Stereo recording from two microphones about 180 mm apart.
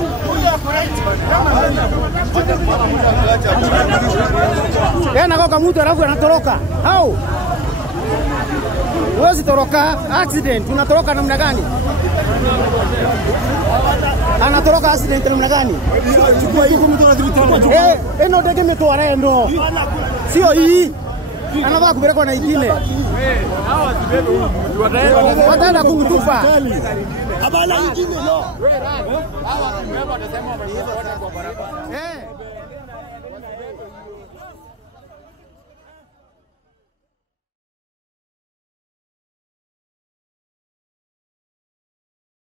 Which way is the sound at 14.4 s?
15° right (ahead or behind).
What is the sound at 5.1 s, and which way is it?
Speech, 10° right (ahead or behind).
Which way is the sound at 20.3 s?
10° right (ahead or behind).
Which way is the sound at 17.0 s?
50° right (ahead or behind).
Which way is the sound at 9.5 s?
5° right (ahead or behind).